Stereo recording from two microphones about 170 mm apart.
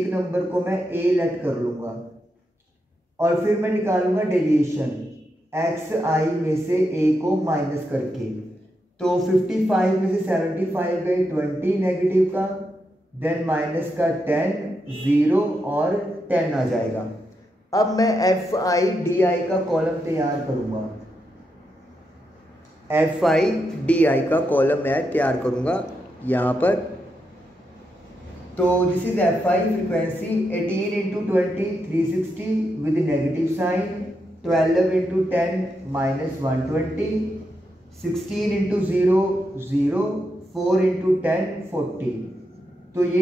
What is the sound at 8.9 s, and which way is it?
Speech, centre (ahead or behind).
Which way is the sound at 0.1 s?
10° right (ahead or behind).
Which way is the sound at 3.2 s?
15° right (ahead or behind).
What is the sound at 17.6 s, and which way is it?
A man's voice, 20° left (ahead or behind).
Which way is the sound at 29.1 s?
10° left (ahead or behind).